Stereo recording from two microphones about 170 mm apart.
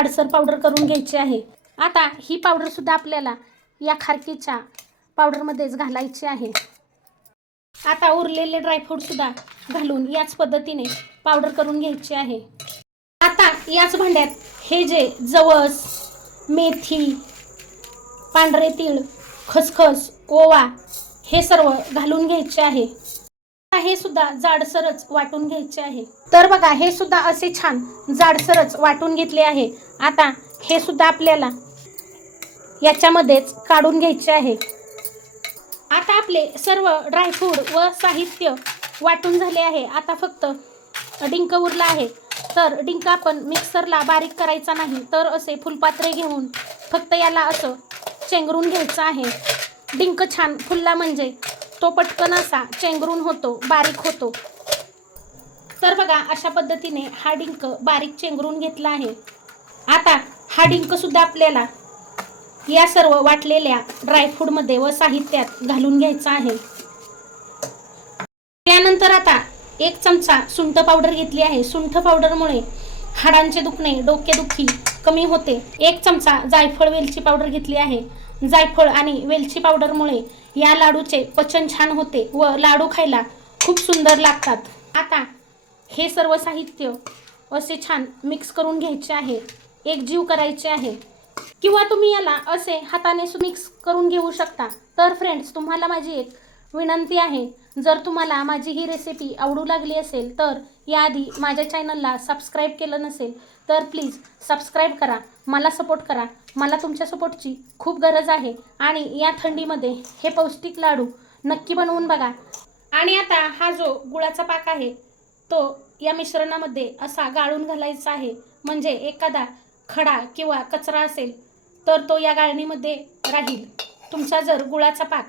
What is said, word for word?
जाडसर पावडर करून घ्यायची आहे। आता ही पावडरसुद्धा आपल्याला या खारकीच्या पावडरमध्येच घालायची आहे। आता उरलेले ड्रायफ्रूटसुद्धा घालून याच पद्धतीने पावडर करून घ्यायची आहे। आता याच भांड्यात हे जे जवस, मेथी, पांढरे तीळ, खसखस, ओवा हे सर्व घालून घ्यायचे आहे। हे सुद्धा जाडसरच वाटून घ्यायचे आहे। तर बघा हे सुद्धा असे छान जाडसरच वाटून घेतले आहे। आता हे सुद्धा आपल्याला याच्यामध्येच काढून घ्यायचे आहे। आता आपले सर्व ड्रायफ्रूट व साहित्य वाटून झाले आहे। आता फक्त डिंक उरला आहे। तर डिंक आपण मिक्सरला बारीक करायचा नाही, तर असे फुलपात्रे घेऊन फक्त याला असं चेंगरून घ्यायचं आहे। डिंक छान फुलला म्हणजे तो पटकन असा चेंगरून होतो, बारीक होतो। तर बघा अशा पद्धतीने हा डिंक बारीक चेंगरून घेतला आहे। आता हा डिंक सुद्धा आपल्याला या सर्व वाटलेल्या ड्रायफ्रूटमध्ये व साहित्यात घालून घ्यायचा आहे। त्यानंतर आता एक चमचा सुंठ पावडर घेतली आहे। सुंठ पावडरमुळे हाडांचे दुखणे, डोकेदुखी कमी होते। एक चमचा जायफळ वेलची पावडर घेतली आहे। जायफळ आणि वेलची पावडरमुळे या लाडूचे पचन छान होते व लाडू खायला खूप सुंदर लागतात। आता हे सर्व साहित्य असे छान मिक्स करून घ्यायचे आहे, एकजीव करायचे आहे, किंवा तुम्ही याला असे हाताने मिक्स करून घेऊ शकता। तर फ्रेंड्स, तुम्हाला माझी एक विनंती आहे, जर तुम्हाला माझी ही रेसिपी आवडू लागली असेल तर याआधी माझ्या चॅनलला सबस्क्राईब केलं नसेल तर प्लीज सबस्क्राईब करा, मला सपोर्ट करा। मला तुमच्या सपोर्टची खूप गरज आहे आणि या थंडीमध्ये हे पौष्टिक लाडू नक्की बनवून बघा। आणि आता हा जो गुळाचा पाक आहे तो या मिश्रणामध्ये असा गाळून घालायचा आहे, म्हणजे एखादा खडा किंवा कचरा असेल तर तो या गाळणीमध्ये राहील। तुमचा जर गुळाचा पाक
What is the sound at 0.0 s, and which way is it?
A woman's voice, 30° right (ahead or behind).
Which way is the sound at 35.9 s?
40° right (ahead or behind).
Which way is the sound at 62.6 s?
45° right (ahead or behind).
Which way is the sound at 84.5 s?
40° right (ahead or behind).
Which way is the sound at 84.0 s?
40° right (ahead or behind).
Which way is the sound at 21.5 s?
40° right (ahead or behind).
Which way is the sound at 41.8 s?
30° right (ahead or behind).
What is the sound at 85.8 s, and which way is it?
A woman's voice, 35° right (ahead or behind).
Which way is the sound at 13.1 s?
50° right (ahead or behind).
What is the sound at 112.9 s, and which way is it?
A woman's voice, 45° right (ahead or behind).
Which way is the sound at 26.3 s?
20° right (ahead or behind).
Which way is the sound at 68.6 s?
40° right (ahead or behind).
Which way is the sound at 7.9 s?
45° right (ahead or behind).